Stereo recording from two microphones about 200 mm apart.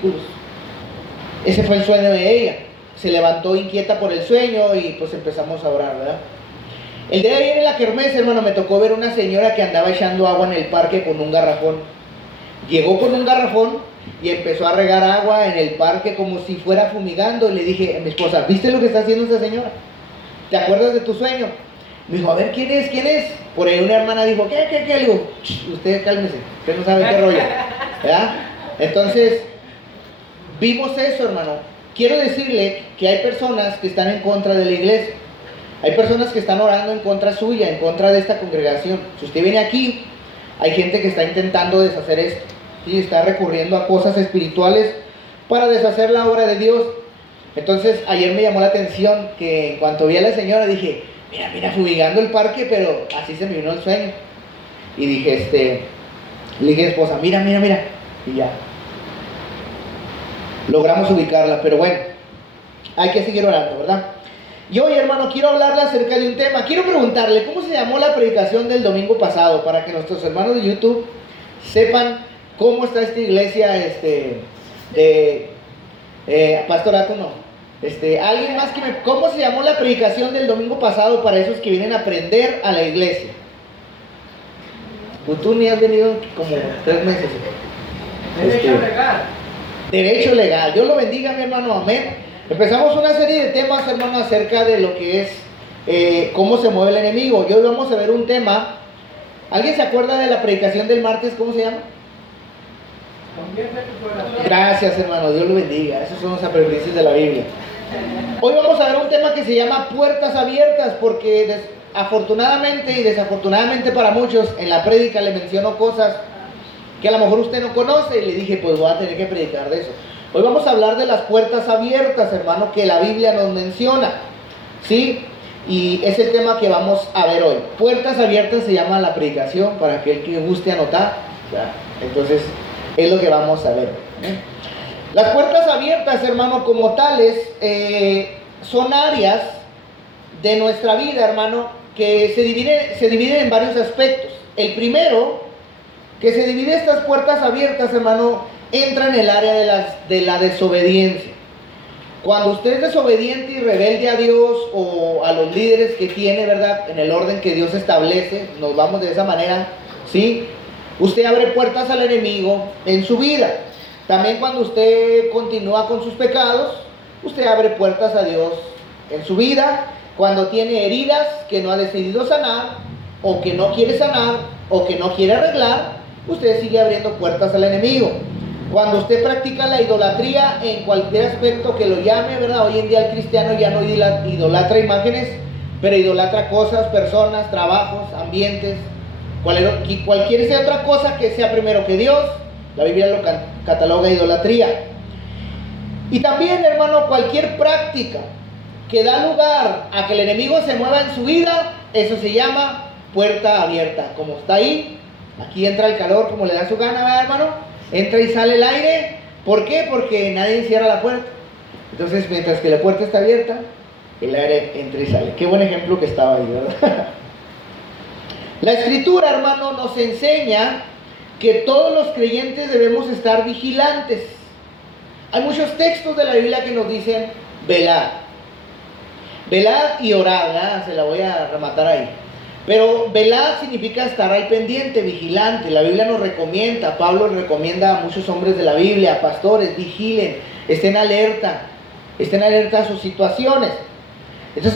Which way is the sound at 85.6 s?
35° right (ahead or behind).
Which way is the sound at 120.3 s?
35° right (ahead or behind).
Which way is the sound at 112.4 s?
35° right (ahead or behind).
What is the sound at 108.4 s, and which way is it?
Speech, 35° right (ahead or behind).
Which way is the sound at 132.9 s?
35° right (ahead or behind).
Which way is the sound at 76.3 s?
35° right (ahead or behind).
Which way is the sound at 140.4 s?
35° right (ahead or behind).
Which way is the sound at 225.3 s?
35° right (ahead or behind).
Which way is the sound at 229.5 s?
35° right (ahead or behind).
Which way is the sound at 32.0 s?
35° right (ahead or behind).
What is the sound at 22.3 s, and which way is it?
Speech, 35° right (ahead or behind).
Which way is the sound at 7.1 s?
35° right (ahead or behind).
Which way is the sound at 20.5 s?
35° right (ahead or behind).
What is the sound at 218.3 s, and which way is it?
A man's voice, 35° right (ahead or behind).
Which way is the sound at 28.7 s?
35° right (ahead or behind).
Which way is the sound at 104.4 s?
35° right (ahead or behind).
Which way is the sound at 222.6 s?
35° right (ahead or behind).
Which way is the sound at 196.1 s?
35° right (ahead or behind).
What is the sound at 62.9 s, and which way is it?
Speech, 35° right (ahead or behind).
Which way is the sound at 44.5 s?
35° right (ahead or behind).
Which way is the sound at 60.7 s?
35° right (ahead or behind).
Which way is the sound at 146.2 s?
35° right (ahead or behind).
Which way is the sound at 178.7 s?
35° right (ahead or behind).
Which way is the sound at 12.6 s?
35° right (ahead or behind).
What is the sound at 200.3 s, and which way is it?
A man's voice, 35° right (ahead or behind).